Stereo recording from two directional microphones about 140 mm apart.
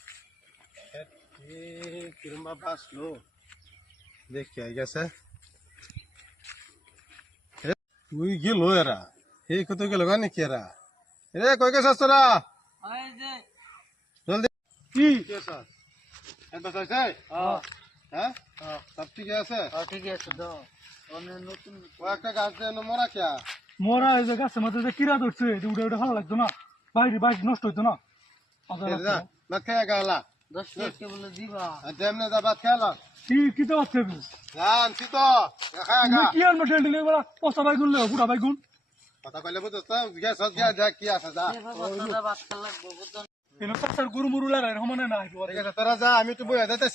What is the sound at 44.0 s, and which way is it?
A man's voice, 10° left (ahead or behind).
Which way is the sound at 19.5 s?
25° left (ahead or behind).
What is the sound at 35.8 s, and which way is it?
A man's voice, 15° left (ahead or behind).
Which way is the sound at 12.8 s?
45° right (ahead or behind).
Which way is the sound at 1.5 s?
10° left (ahead or behind).